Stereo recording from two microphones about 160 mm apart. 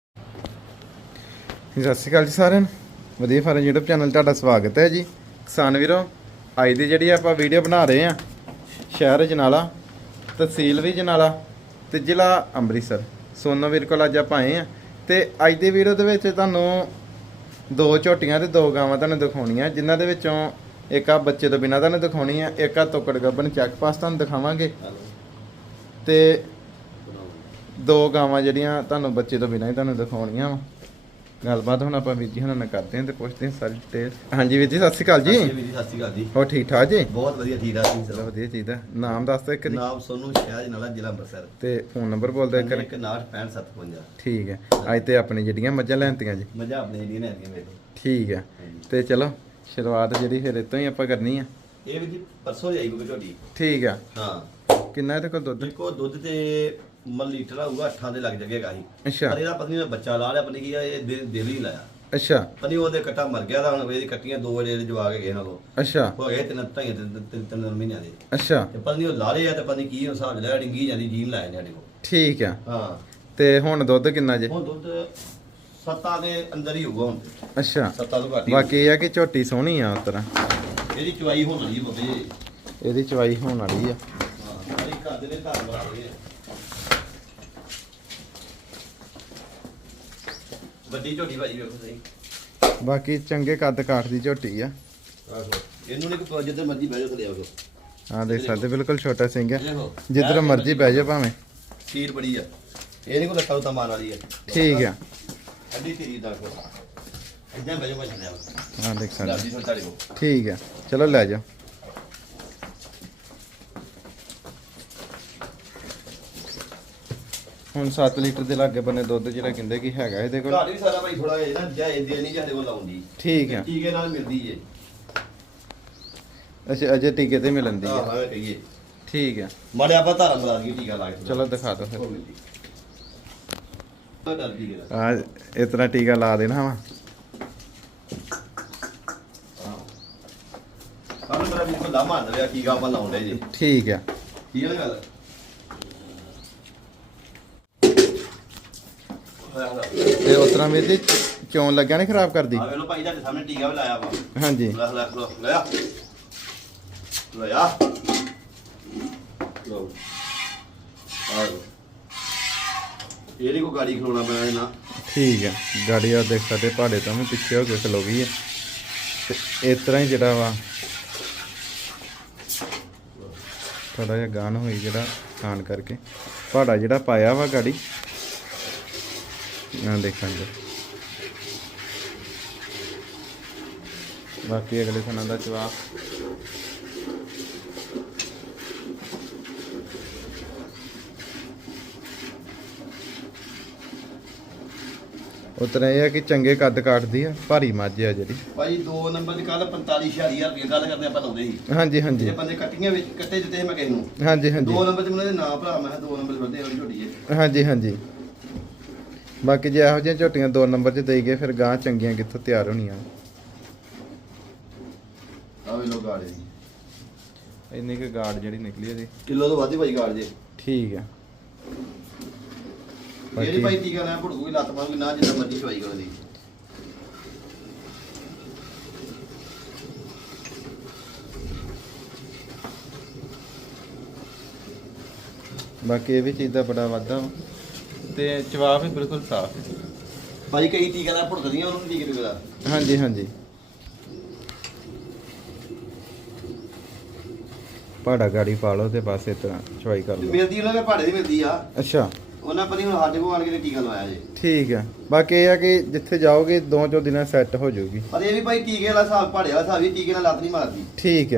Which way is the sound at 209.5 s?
15° right (ahead or behind).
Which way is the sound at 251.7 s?
15° right (ahead or behind).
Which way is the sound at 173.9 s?
5° right (ahead or behind).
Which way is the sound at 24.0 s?
20° right (ahead or behind).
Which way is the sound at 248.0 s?
15° right (ahead or behind).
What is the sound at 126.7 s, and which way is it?
A man's voice, 25° right (ahead or behind).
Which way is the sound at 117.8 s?
10° right (ahead or behind).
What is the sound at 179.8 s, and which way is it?
Speech, 15° right (ahead or behind).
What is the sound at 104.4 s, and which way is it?
Speech, 20° right (ahead or behind).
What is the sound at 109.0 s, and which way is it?
Speech, 20° right (ahead or behind).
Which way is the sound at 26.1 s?
20° right (ahead or behind).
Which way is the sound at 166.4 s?
5° right (ahead or behind).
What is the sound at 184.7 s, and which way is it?
Speech, 10° right (ahead or behind).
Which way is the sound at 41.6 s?
15° right (ahead or behind).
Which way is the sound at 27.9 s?
20° right (ahead or behind).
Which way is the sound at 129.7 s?
70° right (ahead or behind).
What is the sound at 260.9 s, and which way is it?
Speech, 20° right (ahead or behind).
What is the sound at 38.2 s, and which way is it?
A man's voice, 15° right (ahead or behind).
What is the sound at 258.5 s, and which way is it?
A man's voice, centre (ahead or behind).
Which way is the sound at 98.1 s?
5° right (ahead or behind).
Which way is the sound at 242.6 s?
10° right (ahead or behind).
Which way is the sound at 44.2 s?
15° right (ahead or behind).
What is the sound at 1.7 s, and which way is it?
A man's voice, 15° right (ahead or behind).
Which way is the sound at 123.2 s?
15° right (ahead or behind).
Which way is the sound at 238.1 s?
5° right (ahead or behind).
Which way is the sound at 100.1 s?
25° right (ahead or behind).